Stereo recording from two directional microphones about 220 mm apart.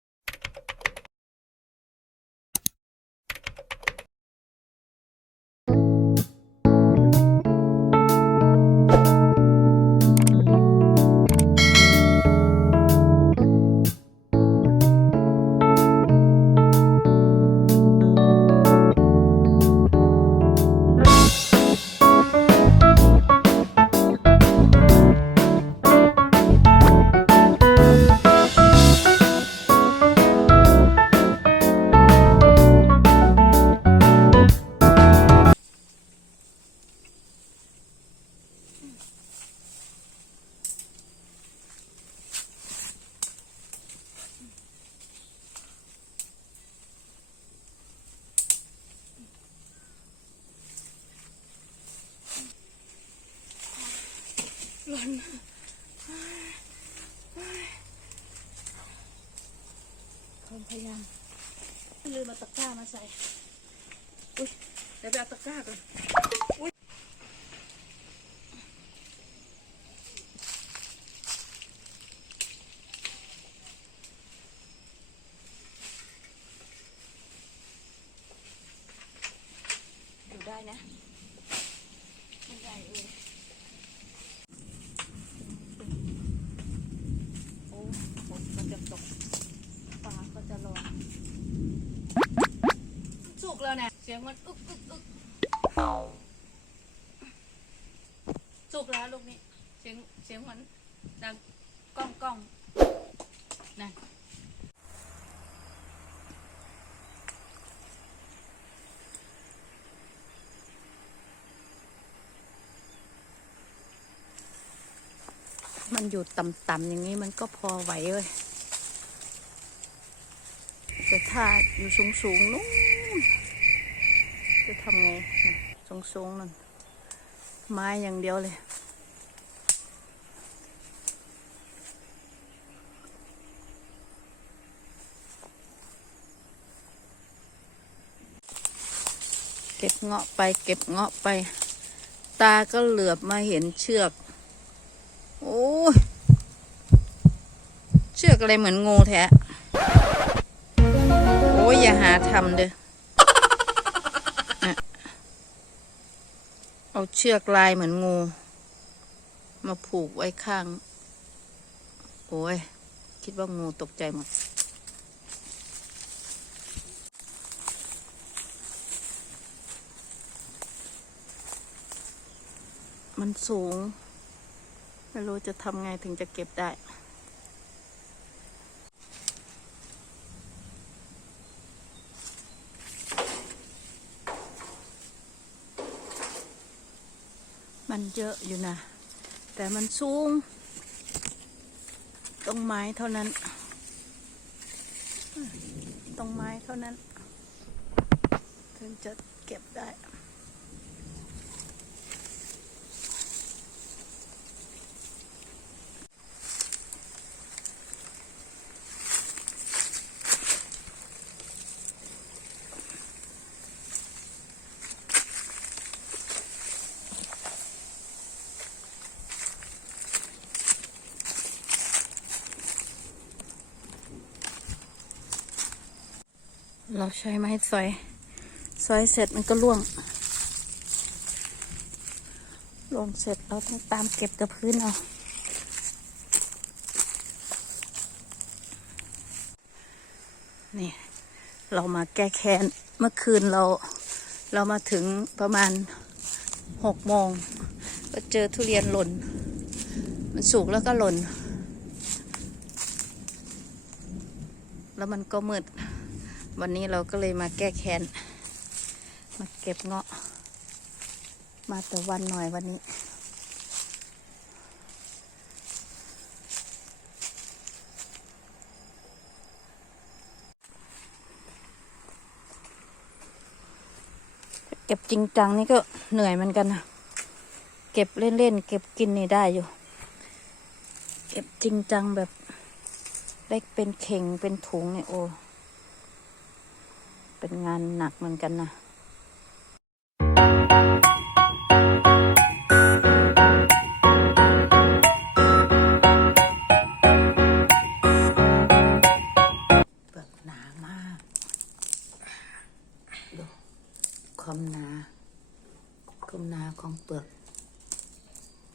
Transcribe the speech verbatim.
ร้อนคนพยายามลืมเอาตะกร้ามาใส่อุ้ยเดี๋ยวไปเอาตะกร้าก่อนอุ้ยอยู่ได้นะไม่ได้เลยสุกแล้วนะเสียงมันอึกอึกอึกสุกแล้วลูกนี้เสียงเสียงมันดังก้องก้องนั่นมันอยู่ต่ำๆอย่างนี้มันก็พอไหวเลยแต่ถ้าอยู่สูงๆนู้นจะทำไงสูงๆนั่นไม้อย่างเดียวเลยเก็บเงาะไปเก็บเงาะไปตาก็เหลือบมาเห็นเชือกโอ้ยเชือกอะไรเหมือนงูแท้โอ้ยอย่าหาทำเด้อเอาเชือกลายเหมือนงู มาผูกไว้ข้างโอ้ยคิดว่างูตกใจหมดมันสูงไม่รู้จะทำไงถึงจะเก็บได้มันเยอะอยู่นะแต่มันสูงต้องไม้เท่านั้นต้องไม้เท่านั้นถึงจะเก็บได้เราใช้ไม้สอยสอยเสร็จมันก็ร่วงร่วงเสร็จเราต้องตามเก็บกับพื้นเอานี่เรามาแก้แค้นเมื่อคืนเราเรามาถึงประมาณหกโมงก็เจอทุเรียนหล่นมันสุกแล้วก็หล่นแล้วมันก็มืดวันนี้เราก็เลยมาแก้แค้นมาเก็บเงาะมาแต่วันหน่อยวันนี้เก็บจริงจังนี่ก็เหนื่อยเหมือนกันนะเก็บเล่นๆเก็บกินนี่ได้อยู่เก็บจริงจังแบบเล็กเป็นเข่งเป็นถุงเนี่ยโอ้เป็นงานหนักเหมือนกันนะเปลือกหนามากดูความหนาความหนาของเปลือก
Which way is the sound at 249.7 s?
Centre (ahead or behind).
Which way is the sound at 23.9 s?
Centre (ahead or behind).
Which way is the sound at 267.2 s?
5° right (ahead or behind).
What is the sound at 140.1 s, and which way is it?
Speech, 5° left (ahead or behind).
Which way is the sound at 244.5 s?
Centre (ahead or behind).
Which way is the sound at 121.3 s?
Centre (ahead or behind).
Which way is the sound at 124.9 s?
15° right (ahead or behind).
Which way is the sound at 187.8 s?
Centre (ahead or behind).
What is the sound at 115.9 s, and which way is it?
Speech, 5° right (ahead or behind).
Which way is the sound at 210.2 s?
10° right (ahead or behind).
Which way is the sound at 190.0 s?
Centre (ahead or behind).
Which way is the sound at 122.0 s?
15° right (ahead or behind).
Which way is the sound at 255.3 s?
Centre (ahead or behind).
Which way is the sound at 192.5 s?
Centre (ahead or behind).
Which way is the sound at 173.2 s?
Centre (ahead or behind).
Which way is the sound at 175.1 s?
Centre (ahead or behind).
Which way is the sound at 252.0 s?
Centre (ahead or behind).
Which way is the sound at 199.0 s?
Centre (ahead or behind).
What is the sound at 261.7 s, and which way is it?
Speech, 10° left (ahead or behind).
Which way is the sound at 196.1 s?
5° right (ahead or behind).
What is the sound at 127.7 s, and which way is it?
Speech, 5° right (ahead or behind).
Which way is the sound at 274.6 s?
5° left (ahead or behind).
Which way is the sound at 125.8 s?
Centre (ahead or behind).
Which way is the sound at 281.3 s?
10° right (ahead or behind).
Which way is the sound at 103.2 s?
10° right (ahead or behind).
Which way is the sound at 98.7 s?
10° right (ahead or behind).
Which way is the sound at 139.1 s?
Centre (ahead or behind).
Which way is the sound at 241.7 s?
5° left (ahead or behind).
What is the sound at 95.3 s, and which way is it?
Plop, centre (ahead or behind).